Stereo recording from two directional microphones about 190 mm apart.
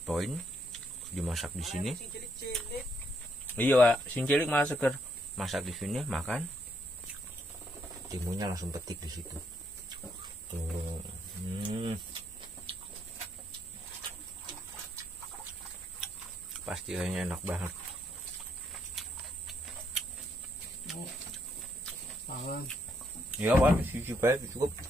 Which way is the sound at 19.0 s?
Centre (ahead or behind).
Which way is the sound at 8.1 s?
20° right (ahead or behind).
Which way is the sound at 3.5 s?
10° left (ahead or behind).